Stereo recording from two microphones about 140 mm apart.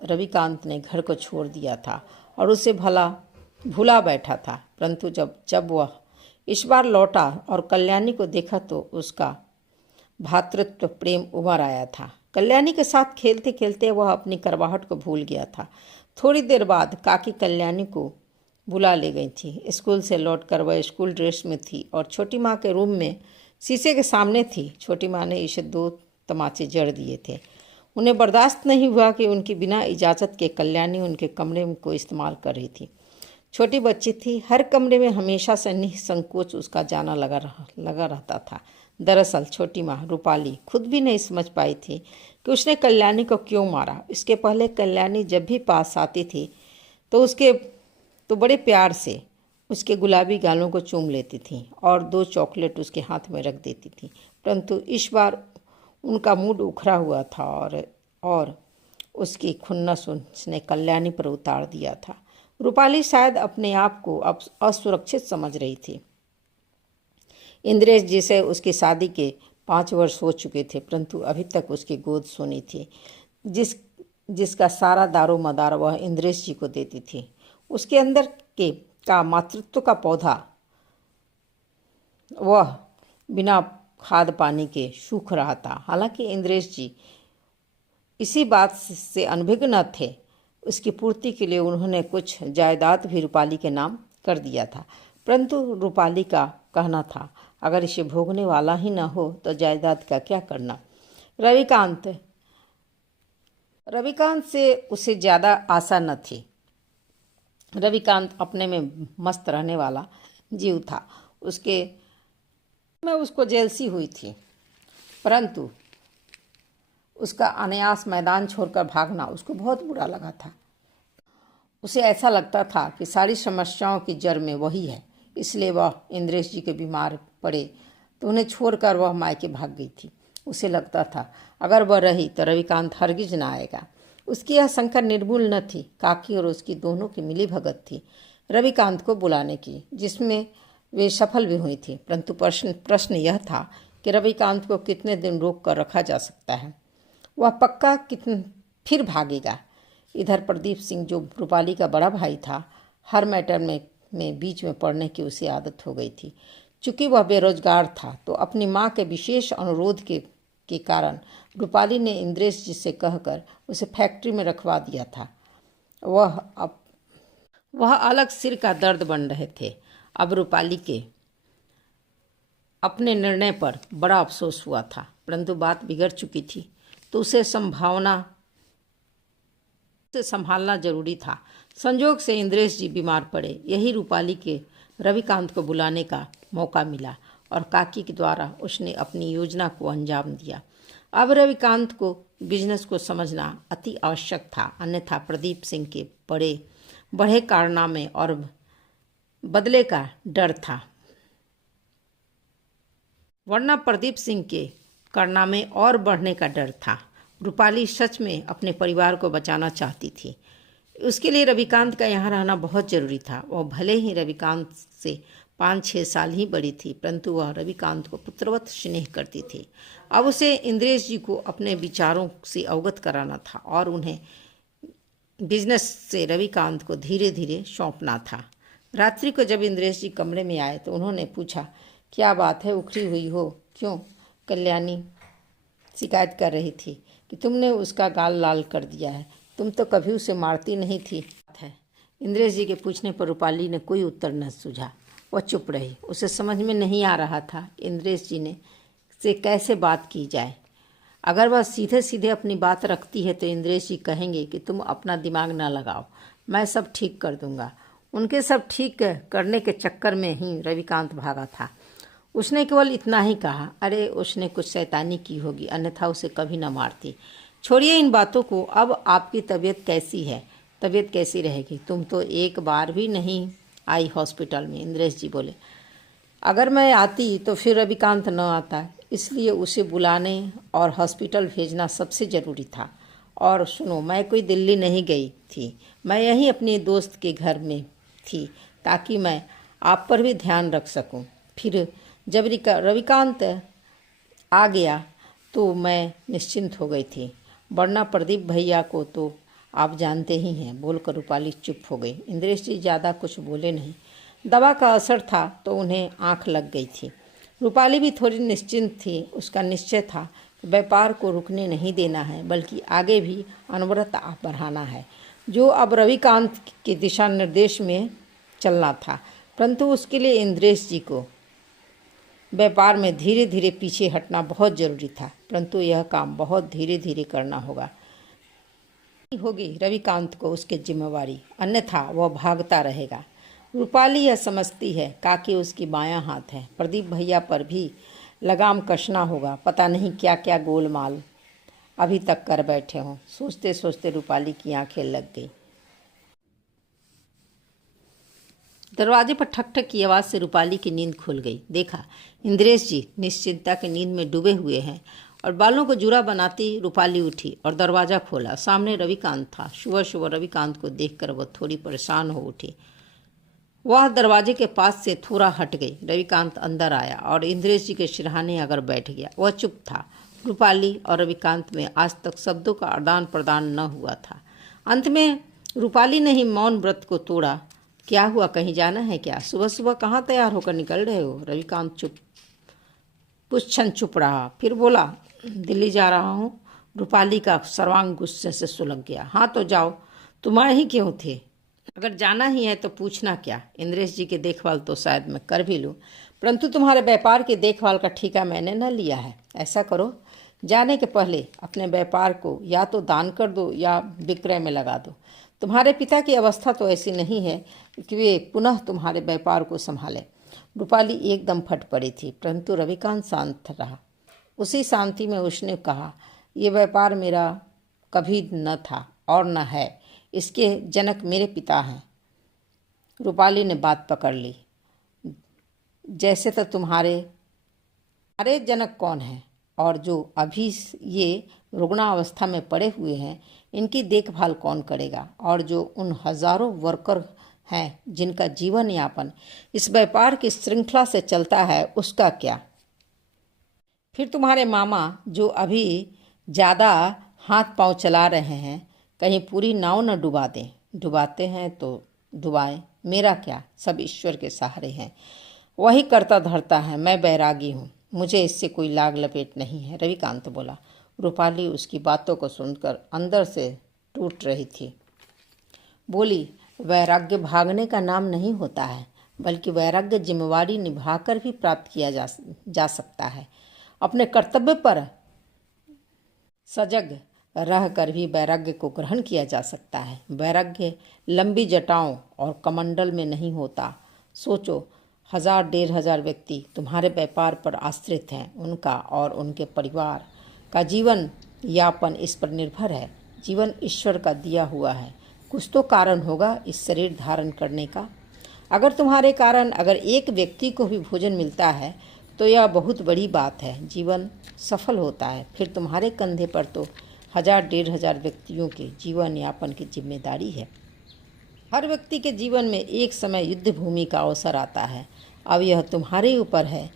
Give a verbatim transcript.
रविकांत ने घर को छोड़ दिया था और उसे भला भुला बैठा था, परंतु जब जब वह इस बार लौटा और कल्याणी को देखा तो उसका भातृत्व प्रेम उमड़ आया था। कल्याणी के साथ खेलते खेलते वह अपनी करवाहट को भूल गया था। थोड़ी देर बाद काकी कल्याणी को बुला ले गई थी। स्कूल से लौटकर वह स्कूल ड्रेस में थी और छोटी माँ के रूम में शीशे के सामने थी। छोटी माँ ने इसे दो तमाचे जड़ दिए थे। उन्हें बर्दाश्त नहीं हुआ कि उनकी बिना इजाज़त के कल्याणी उनके कमरे को इस्तेमाल कर रही थी। छोटी बच्ची थी, हर कमरे में हमेशा से निसंकोच उसका जाना लगा रहा लगा रहता था। दरअसल छोटी माँ रूपाली खुद भी नहीं समझ पाई थी कि उसने कल्याणी को क्यों मारा। इसके पहले कल्याणी जब भी पास आती थी तो उसके तो बड़े प्यार से उसके गुलाबी गालों को चूम लेती थी और दो चॉकलेट उसके हाथ में रख देती थी, परंतु इस बार उनका मूड उखड़ा हुआ था और और उसकी खुन्नस उसने कल्याणी पर उतार दिया था। रूपाली शायद अपने आप को अब असुरक्षित समझ रही थी। इंद्रेश जी से उसकी शादी के पाँच वर्ष हो चुके थे, परंतु अभी तक उसकी गोद सोनी थी, जिस जिसका सारा दारो मदार वह इंद्रेश जी को देती थी। उसके अंदर के का मातृत्व का पौधा वह बिना खाद पानी के सूख रहा था। हालांकि इंद्रेश जी इसी बात से अनभिज्ञ न थे। उसकी पूर्ति के लिए उन्होंने कुछ जायदाद भी रूपाली के नाम कर दिया था, परंतु रूपाली का कहना था अगर इसे भोगने वाला ही न हो तो जायदाद का क्या करना। रविकांत रविकांत से उसे ज़्यादा आशा न थी। रविकांत अपने में मस्त रहने वाला जीव था। उसके में उसको जेलसी हुई थी, परंतु उसका अनायास मैदान छोड़कर भागना उसको बहुत बुरा लगा था। उसे ऐसा लगता था कि सारी समस्याओं की जड़ में वही है, इसलिए वह इंद्रेश जी के बीमार पड़े तो उन्हें छोड़कर वह मायके भाग गई थी। उसे लगता था अगर वह रही तो रविकांत हरगिज न आएगा। उसकी यह शंका निर्मूल न थी। काकी और उसकी दोनों की मिली भगत थी रविकांत को बुलाने की, जिसमें वे सफल भी हुई थी, परंतु प्रश्न प्रश्न यह था कि रविकांत को कितने दिन रोक कर रखा जा सकता है। वह पक्का कितने फिर भागेगा। इधर प्रदीप सिंह, जो रूपाली का बड़ा भाई था, हर मैटर में में बीच में पड़ने की उसे आदत हो गई थी। चूँकि वह बेरोजगार था तो अपनी माँ के विशेष अनुरोध के के कारण रूपाली ने इंद्रेश जी से कहकर उसे फैक्ट्री में रखवा दिया था। वह अब वह अलग सिर का दर्द बन रहे थे। अब रूपाली के अपने निर्णय पर बड़ा अफसोस हुआ था, परंतु बात बिगड़ चुकी थी तो उसे संभावना से संभालना जरूरी था। संजोग से इंद्रेश जी बीमार पड़े। यही रूपाली के रविकांत को बुलाने का मौका मिला और काकी के द्वारा उसने अपनी योजना को अंजाम दिया। अब रविकांत को बिजनेस को समझना अति आवश्यक था, अन्यथा प्रदीप सिंह के बड़े बढ़े कारनामे और बदले का डर था, वरना प्रदीप सिंह के कारनामे और बढ़ने का डर था। रूपाली सच में अपने परिवार को बचाना चाहती थी। उसके लिए रविकांत का यहाँ रहना बहुत जरूरी था। वह भले ही रविकांत से पाँच छः साल ही बड़ी थी, परंतु वह रविकांत को पुत्रवत स्नेह करती थी। अब उसे इंद्रेश जी को अपने विचारों से अवगत कराना था और उन्हें बिजनेस से रविकांत को धीरे धीरे सौंपना था। रात्रि को जब इंद्रेश जी कमरे में आए तो उन्होंने पूछा, क्या बात है, उखड़ी हुई हो क्यों? कल्याणी शिकायत कर रही थी कि तुमने उसका गाल लाल कर दिया है, तुम तो कभी उसे मारती नहीं थी। है इंद्रेश जी के पूछने पर रूपाली ने कोई उत्तर न सूझा। वह चुप रही। उसे समझ में नहीं आ रहा था इंद्रेश जी ने से कैसे बात की जाए। अगर वह सीधे सीधे अपनी बात रखती है तो इंद्रेश जी कहेंगे कि तुम अपना दिमाग ना लगाओ, मैं सब ठीक कर दूंगा। उनके सब ठीक करने के चक्कर में ही रविकांत भागा था। उसने केवल इतना ही कहा, अरे उसने कुछ शैतानी की होगी, अन्यथा उसे कभी न मारती। छोड़िए इन बातों को। अब आपकी तबीयत कैसी है? तबीयत कैसी रहेगी? तुम तो एक बार भी नहीं आई हॉस्पिटल में। इंद्रेश जी बोले, अगर मैं आती तो फिर रविकांत न आता, इसलिए उसे बुलाने और हॉस्पिटल भेजना सबसे ज़रूरी था। और सुनो, मैं कोई दिल्ली नहीं गई थी, मैं यहीं अपनी दोस्त के घर में थी ताकि मैं आप पर भी ध्यान रख सकूं। फिर जब रविकांत आ गया तो मैं निश्चिंत हो गई थी, वरना प्रदीप भैया को तो आप जानते ही हैं, बोलकर रूपाली चुप हो गई। इंद्रेश जी ज़्यादा कुछ बोले नहीं। दवा का असर था तो उन्हें आंख लग गई थी। रूपाली भी थोड़ी निश्चिंत थी। उसका निश्चय था कि व्यापार को रुकने नहीं देना है, बल्कि आगे भी अनवरत बढ़ाना है, जो अब रविकांत के दिशा निर्देश में चलना था। परंतु उसके लिए इंद्रेश जी को व्यापार में धीरे धीरे पीछे हटना बहुत ज़रूरी था। परंतु यह काम बहुत धीरे धीरे करना होगा होगी रविकांत को उसकी जिम्मेवारी, अन्यथा वह भागता रहेगा। रूपाली यह समझती है काकी उसकी बायां हाथ है। प्रदीप भैया पर भी लगाम कसना होगा। पता नहीं क्या क्या गोलमाल अभी तक कर बैठे हों। सोचते सोचते रूपाली की आंखें लग गई। दरवाजे पर ठक ठक की आवाज़ से रूपाली की नींद खुल गई। देखा, इंद्रेश जी निश्चिंता की नींद में डूबे हुए हैं और बालों को जुड़ा बनाती रूपाली उठी और दरवाज़ा खोला। सामने रविकांत था। सुबह सुबह रविकांत को देखकर वह थोड़ी परेशान हो उठी। वह दरवाजे के पास से थोड़ा हट गई। रविकांत अंदर आया और इंद्रेश जी के सिरहाने आकर बैठ गया। वह चुप था। रूपाली और रविकांत में आज तक शब्दों का आदान प्रदान न हुआ था। अंत में रूपाली ने ही मौन व्रत को तोड़ा। क्या हुआ, कहीं जाना है क्या? सुबह सुबह कहाँ तैयार होकर निकल रहे हो? रविकांत चुप कुछ क्षण चुप रहा, फिर बोला, दिल्ली जा रहा हूँ। रूपाली का सर्वांग गुस्से से सुलग गया। हाँ तो जाओ, तुम्हारे ही क्यों थे? अगर जाना ही है तो पूछना क्या? इंद्रेश जी की देखभाल तो शायद मैं कर भी लूँ, परंतु तुम्हारे व्यापार की देखभाल का ठेका मैंने न लिया है। ऐसा करो, जाने के पहले अपने व्यापार को या तो दान कर दो या विक्रय में लगा दो। तुम्हारे पिता की अवस्था तो ऐसी नहीं है कि वे पुनः तुम्हारे व्यापार को संभालें। रूपाली एकदम फट पड़ी थी, परंतु रविकांत शांत रहा। उसी शांति में उसने कहा, ये व्यापार मेरा कभी न था और न है, इसके जनक मेरे पिता हैं। रूपाली ने बात पकड़ ली। जैसे तो तुम्हारे अरे जनक कौन है? और जो अभी ये रुग्णावस्था में पड़े हुए हैं, इनकी देखभाल कौन करेगा? और जो उन हजारों वर्कर हैं जिनका जीवन यापन इस व्यापार की श्रृंखला से चलता है, उसका क्या? फिर तुम्हारे मामा जो अभी ज़्यादा हाथ पांव चला रहे हैं, कहीं पूरी नाव न डुबा दें। डुबाते हैं तो डुबाएं, मेरा क्या? सब ईश्वर के सहारे हैं, वही करता धरता है। मैं बैरागी हूँ, मुझे इससे कोई लाग लपेट नहीं है, रविकांत बोला। रूपाली उसकी बातों को सुनकर अंदर से टूट रही थी। बोली, वैराग्य भागने का नाम नहीं होता है, बल्कि वैराग्य जिम्मेवारी निभाकर भी प्राप्त किया जा, जा सकता है। अपने कर्तव्य पर सजग रहकर भी वैराग्य को ग्रहण किया जा सकता है। वैराग्य लंबी जटाओं और कमंडल में नहीं होता। सोचो, हजार डेढ़ हजार व्यक्ति तुम्हारे व्यापार पर आश्रित हैं। उनका और उनके परिवार का जीवन यापन इस पर निर्भर है। जीवन ईश्वर का दिया हुआ है, कुछ तो कारण होगा इस शरीर धारण करने का। अगर तुम्हारे कारण अगर एक व्यक्ति को भी भोजन मिलता है तो यह बहुत बड़ी बात है, जीवन सफल होता है। फिर तुम्हारे कंधे पर तो हजार डेढ़ हजार व्यक्तियों के जीवन यापन की जिम्मेदारी है। हर व्यक्ति के जीवन में एक समय युद्ध भूमि का अवसर आता है। अब यह तुम्हारे ऊपर है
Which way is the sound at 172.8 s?
35° right (ahead or behind).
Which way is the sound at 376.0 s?
45° right (ahead or behind).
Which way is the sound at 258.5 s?
15° right (ahead or behind).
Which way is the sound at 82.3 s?
35° right (ahead or behind).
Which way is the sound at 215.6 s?
60° right (ahead or behind).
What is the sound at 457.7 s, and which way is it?
Speech, 30° right (ahead or behind).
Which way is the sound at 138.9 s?
25° right (ahead or behind).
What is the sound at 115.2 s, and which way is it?
Speech, 30° right (ahead or behind).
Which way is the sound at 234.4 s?
45° right (ahead or behind).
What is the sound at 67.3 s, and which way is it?
Speech, 45° right (ahead or behind).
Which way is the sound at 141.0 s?
30° right (ahead or behind).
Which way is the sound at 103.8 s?
40° right (ahead or behind).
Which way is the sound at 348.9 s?
40° right (ahead or behind).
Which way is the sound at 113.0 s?
40° right (ahead or behind).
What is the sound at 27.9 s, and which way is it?
A woman's voice, 40° right (ahead or behind).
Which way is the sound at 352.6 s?
55° right (ahead or behind).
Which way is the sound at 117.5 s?
25° right (ahead or behind).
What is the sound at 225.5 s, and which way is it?
A woman's voice, 60° right (ahead or behind).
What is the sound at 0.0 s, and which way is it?
A woman's voice, 35° right (ahead or behind).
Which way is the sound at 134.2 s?
25° right (ahead or behind).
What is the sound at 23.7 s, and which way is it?
A woman's voice, 50° right (ahead or behind).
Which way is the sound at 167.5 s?
60° right (ahead or behind).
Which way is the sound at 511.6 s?
45° right (ahead or behind).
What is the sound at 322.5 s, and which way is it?
A woman's voice, 45° right (ahead or behind).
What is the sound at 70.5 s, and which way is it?
A woman's voice, 45° right (ahead or behind).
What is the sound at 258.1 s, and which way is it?
A woman's voice, 15° right (ahead or behind).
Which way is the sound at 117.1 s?
25° right (ahead or behind).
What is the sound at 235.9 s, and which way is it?
A woman's voice, 40° right (ahead or behind).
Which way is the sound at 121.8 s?
30° right (ahead or behind).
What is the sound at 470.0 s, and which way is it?
A woman's voice, 35° right (ahead or behind).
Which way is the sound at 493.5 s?
35° right (ahead or behind).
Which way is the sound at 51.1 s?
50° right (ahead or behind).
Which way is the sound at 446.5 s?
45° right (ahead or behind).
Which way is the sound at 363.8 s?
45° right (ahead or behind).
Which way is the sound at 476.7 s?
35° right (ahead or behind).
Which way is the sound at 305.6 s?
35° right (ahead or behind).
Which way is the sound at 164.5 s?
35° right (ahead or behind).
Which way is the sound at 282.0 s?
35° right (ahead or behind).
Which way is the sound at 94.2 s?
40° right (ahead or behind).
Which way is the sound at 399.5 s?
35° right (ahead or behind).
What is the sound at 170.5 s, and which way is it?
A woman's voice, 55° right (ahead or behind).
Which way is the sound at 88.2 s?
35° right (ahead or behind).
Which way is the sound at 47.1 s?
45° right (ahead or behind).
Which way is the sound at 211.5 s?
60° right (ahead or behind).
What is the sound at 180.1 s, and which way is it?
A woman's voice, 45° right (ahead or behind).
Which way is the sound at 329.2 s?
45° right (ahead or behind).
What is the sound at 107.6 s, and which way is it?
Speech, 30° right (ahead or behind).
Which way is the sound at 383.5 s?
40° right (ahead or behind).